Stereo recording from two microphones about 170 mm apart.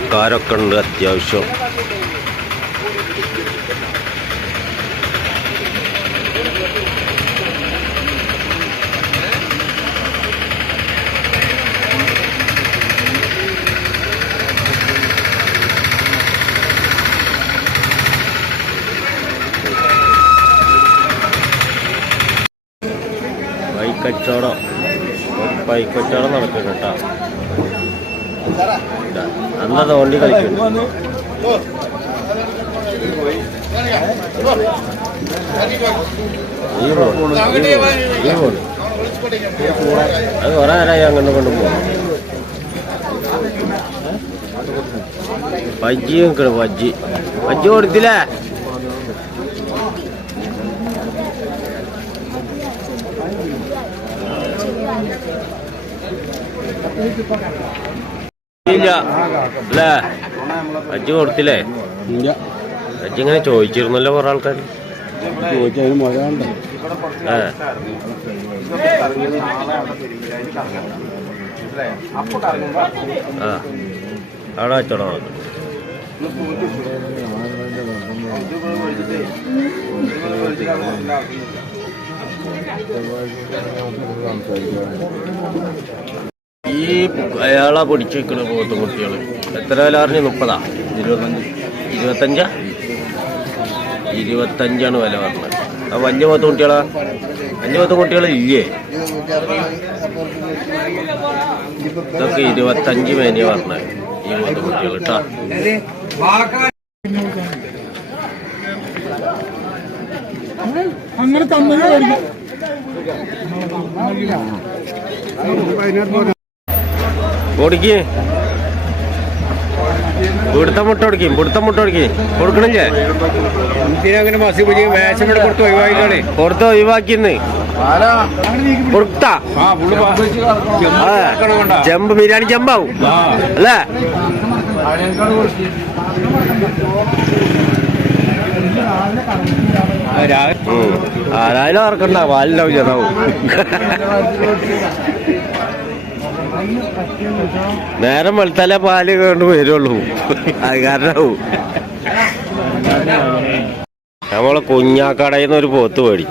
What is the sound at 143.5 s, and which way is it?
A man's voice, 10° right (ahead or behind).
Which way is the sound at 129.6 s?
90° right.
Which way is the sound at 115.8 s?
60° right (ahead or behind).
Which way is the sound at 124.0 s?
90° right.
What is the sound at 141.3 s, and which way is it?
A man's voice, 5° right (ahead or behind).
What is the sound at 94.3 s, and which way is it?
A man's voice, 10° right (ahead or behind).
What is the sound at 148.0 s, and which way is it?
A man's voice, centre (ahead or behind).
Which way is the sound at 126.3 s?
5° right (ahead or behind).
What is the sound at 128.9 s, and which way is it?
Speech, 5° right (ahead or behind).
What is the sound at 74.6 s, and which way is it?
A man's voice, 10° right (ahead or behind).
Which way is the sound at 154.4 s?
Centre (ahead or behind).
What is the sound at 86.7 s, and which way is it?
Speech, 5° right (ahead or behind).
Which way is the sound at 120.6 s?
10° right (ahead or behind).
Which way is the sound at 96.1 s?
10° right (ahead or behind).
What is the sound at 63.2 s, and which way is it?
Speech, 5° right (ahead or behind).